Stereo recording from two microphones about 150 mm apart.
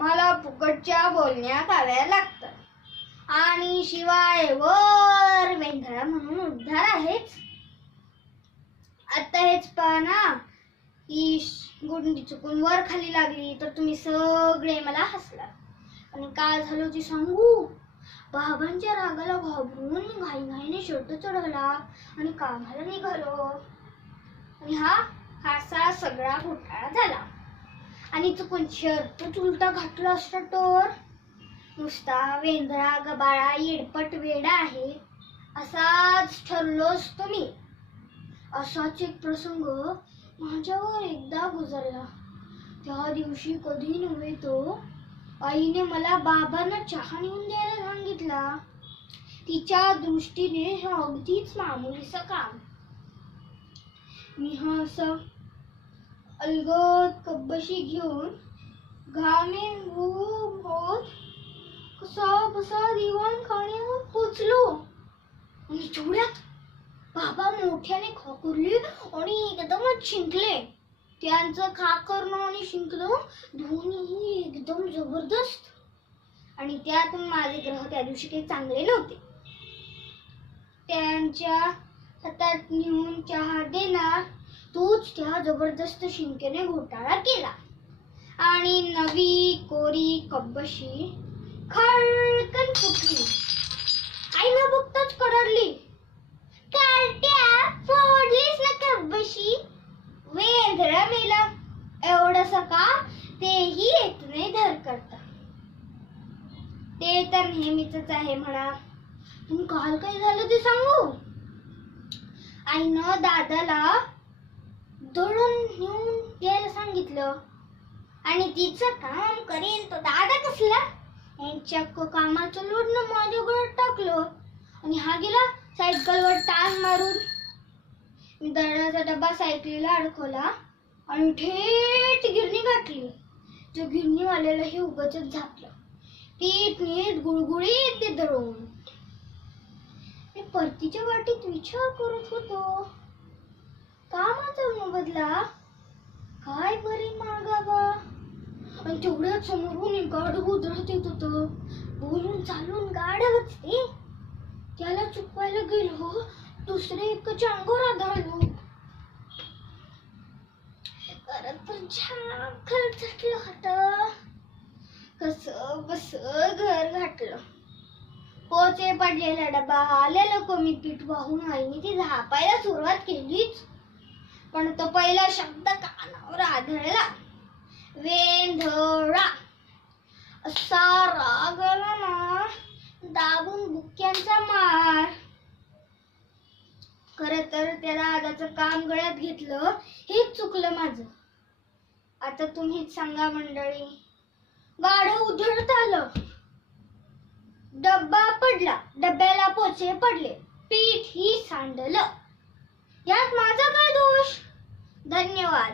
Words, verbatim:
मला फुकटच्या बोलण्या खाव्या लागतात आणि शिवाय वर वेंधळा म्हणून उद्धार आहेच. आता हेच पहा ना, ही गुंडी चुकून वर खाली लागली तर तुम्ही सगळे मला हसला. आणि काय झालं ते सांगू? बाबांच्या रागाला घाबरून मी घाईघाईने शर्ट चढवला आणि कामाला निघालो. आणि हा असा सगळा घोटाळा झाला. आणि चुकून शर्ट उलटा घातला असता तर नुसता वेंधळा गबाळा येडपट वेडा आहे असाच ठरलो असतो मी. असाच एक प्रसंग माझ्यावर एकदा गुजरला. त्या दिवशी कधी नव्हे तो आईने मला बाबांना चहा नेऊन द्यायला सांगितला. तिच्या दृष्टीने हे अगदीच मामुलीचं काम. मी हा असा अलगद कब्बशी घेऊन घामेन भूम होत कसा बसा दिवाण खाण्यावर पोचलो. आणि तेवढ्यात बाबा मोठ्याने खाकरले आणि एकदमच शिंकले. त्यांचं खाकरणं आणि शिंकणं दोन्ही एकदम जबरदस्त. आणि त्यातून माझे ग्रह त्या दिवशी काही चांगले नव्हते. त्यांच्या हातात नेऊन चहा देणार तोच त्या जबरदस्त शिंकेने घोटाळा केला आणि नवी कोरी कब्बशी खळकन फुटली. आई न बघताच कडाडली, कार्ट्या फोडलीस ना कब्बशी, वेंधळा मेला. एवढंस का तेही येत नाही धर करता. ते तर नेहमीच आहे म्हणा. पण काल काय झालं ते सांगू? आईनं दादाला दळण नेऊन द्यायला सांगितलं आणि तिचं काम करेन तो दादा कसला चक्क कामाचं लोडनं माझ्या गळ्यात टाकलं आणि हा गेला सायकलवर टांग मारून. मी दळणाचा डबा सायकलीला अडकवला आणि थेट गिरणी गाठली. त्या गिरणीवाल्याला हे उगाच झापलं. पीठ नीट गुळगुळीत ते दळून. मी परतीच्या वाटीत विचार करत होतो, कामाचा मोबदला काय बरे मागावा. आणि तेवढ्याच समोरून गाढव उधळत येत होतं. बोलून चालून गाढवच ते. त्याला चुकवायला गेलो, दुसरे एकाच्या अंगावर आदळलो. परत पण छान खरचटलं होतं. कसं बस घर घातलं. पोचे पडलेला डबा आलेलं कमी पीठ वाहून आईने ती झापायला सुरुवात केलीच. पण तो पहिला शब्द कानावर आदळला, वेंधळा. असा राग आला ना, दाबून बुक्क्यांचा मार. खरं तर त्या दादाचं काम गळ्यात घेतलं हेच चुकलं माझं. आता तुम्हीच सांगा मंडळी. गाढव उधळत आलं, डब्बा पडला, डब्याला पोचे पडले, पीठ ही सांडलं. यात माझा काय दोष? धन्यवाद.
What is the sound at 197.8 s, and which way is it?
Child singing, 25° left (ahead or behind).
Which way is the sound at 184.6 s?
30° left (ahead or behind).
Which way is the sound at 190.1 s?
25° left (ahead or behind).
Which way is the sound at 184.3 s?
25° left (ahead or behind).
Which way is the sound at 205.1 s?
20° left (ahead or behind).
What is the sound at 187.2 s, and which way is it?
Child singing, 20° left (ahead or behind).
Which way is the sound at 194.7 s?
20° left (ahead or behind).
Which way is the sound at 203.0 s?
15° left (ahead or behind).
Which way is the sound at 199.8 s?
25° left (ahead or behind).